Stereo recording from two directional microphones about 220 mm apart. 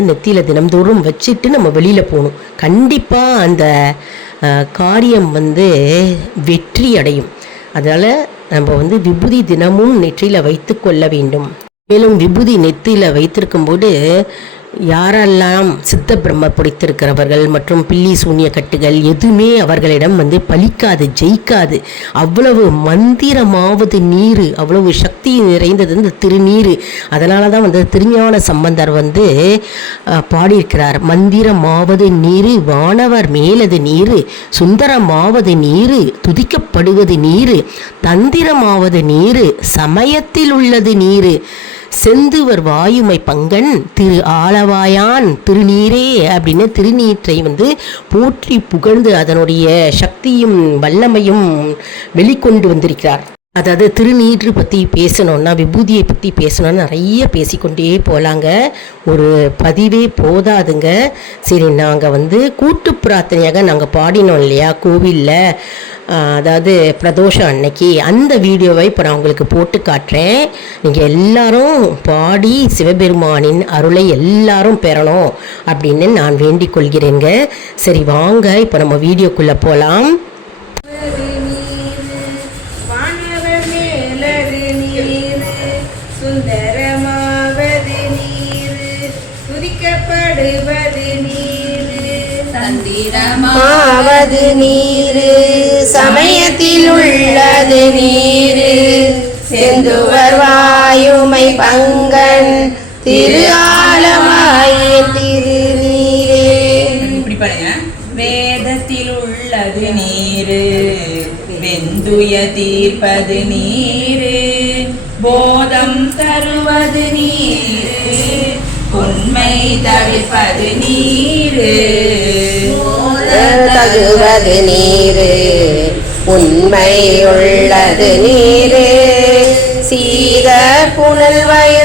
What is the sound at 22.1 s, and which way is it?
Speech, 50° left (ahead or behind).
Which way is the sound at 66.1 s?
45° left (ahead or behind).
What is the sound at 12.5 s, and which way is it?
Speech, 50° left (ahead or behind).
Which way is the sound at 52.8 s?
40° left (ahead or behind).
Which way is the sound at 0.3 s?
45° left (ahead or behind).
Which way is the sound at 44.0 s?
50° left (ahead or behind).